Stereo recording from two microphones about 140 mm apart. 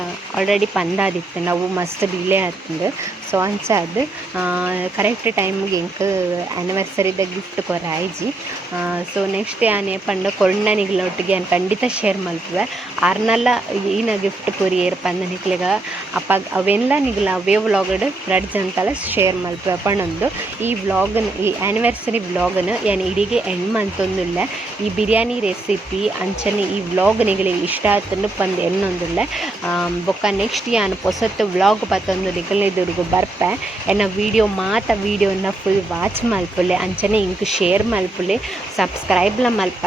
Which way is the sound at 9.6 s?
10° right (ahead or behind).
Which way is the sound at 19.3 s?
25° right (ahead or behind).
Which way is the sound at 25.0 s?
10° right (ahead or behind).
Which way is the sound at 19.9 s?
15° right (ahead or behind).